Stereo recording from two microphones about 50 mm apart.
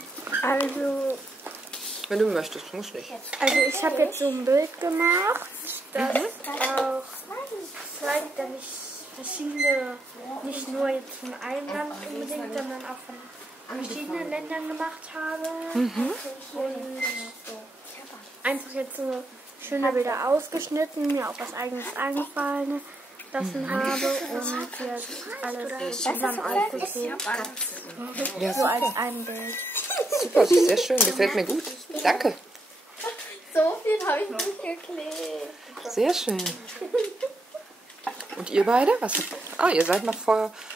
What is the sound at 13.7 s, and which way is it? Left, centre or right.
Music, centre.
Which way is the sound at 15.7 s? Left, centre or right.
Centre.